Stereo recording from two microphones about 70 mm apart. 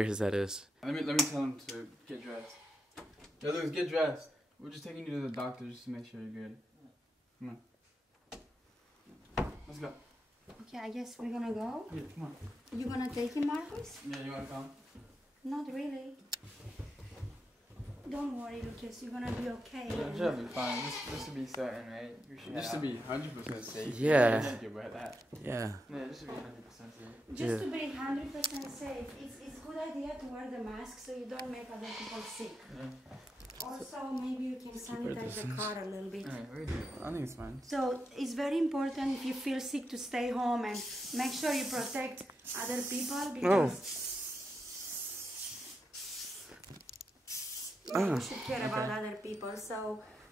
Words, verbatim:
As that is. Let me let me tell him to get dressed. Yo, Lucas, get dressed. We're just taking you to the doctor just to make sure you're good. Come on. Let's go. Okay, I guess we're gonna go. Yeah, come on. You gonna take him, Marcus? Yeah, you wanna come? Not really. Don't worry, Lucas. You're gonna be okay. Yeah, you should be fine. Just, just to be certain, right? You should just to be one hundred percent safe. Yeah. Yeah. Yeah, just to be one hundred percent safe. Just yeah. to be one hundred percent safe, it's it's a good idea to wear the mask so you don't make other people sick. Yeah. Also, maybe you can sanitize the car a little bit. Yeah, I think it's fine. So, it's very important if you feel sick to stay home and make sure you protect other people because... Oh. Yeah, you should care about okay. other people. So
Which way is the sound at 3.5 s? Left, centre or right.
Centre.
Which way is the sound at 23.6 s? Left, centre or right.
Centre.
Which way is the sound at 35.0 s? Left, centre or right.
Right.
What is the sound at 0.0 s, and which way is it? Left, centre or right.
Speech, centre.